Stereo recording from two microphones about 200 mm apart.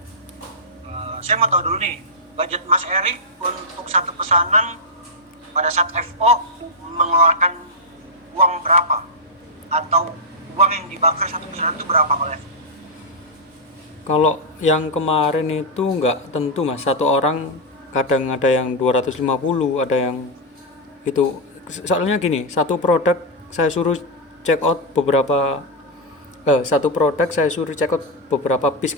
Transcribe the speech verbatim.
Uh, saya mau tahu dulu nih, budget Mas Erik untuk satu pesanan pada saat F O mengeluarkan uang berapa? Atau uang yang dibakar satu pesanan itu berapa kalau F O? Kalau yang kemarin itu nggak tentu Mas, satu orang kadang ada yang dua ratus lima puluh, ada yang itu. Soalnya gini, satu produk saya suruh check out beberapa eh, satu produk saya suruh check out beberapa piece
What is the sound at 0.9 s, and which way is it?
A man's voice, 30° right (ahead or behind).